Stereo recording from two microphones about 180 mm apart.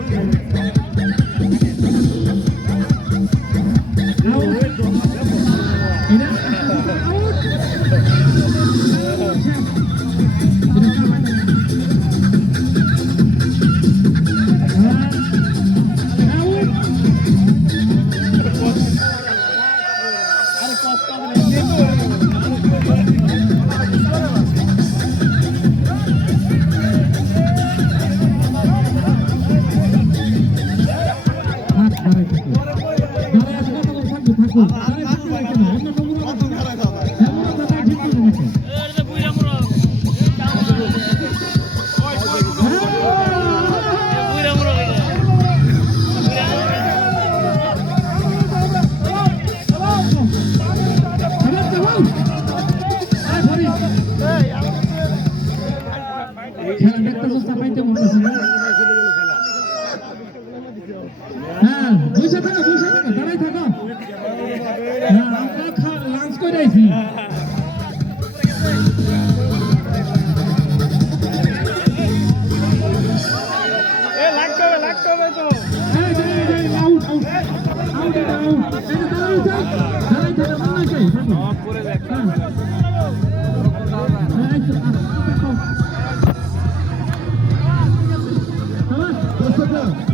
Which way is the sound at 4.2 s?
50° left (ahead or behind).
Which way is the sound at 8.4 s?
50° left (ahead or behind).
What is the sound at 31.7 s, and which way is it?
Music, 50° left (ahead or behind).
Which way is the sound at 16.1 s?
55° left (ahead or behind).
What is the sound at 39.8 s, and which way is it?
Music, 60° left (ahead or behind).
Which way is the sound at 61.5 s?
50° left (ahead or behind).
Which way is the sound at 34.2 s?
40° left (ahead or behind).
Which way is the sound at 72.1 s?
50° left (ahead or behind).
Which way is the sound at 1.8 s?
55° left (ahead or behind).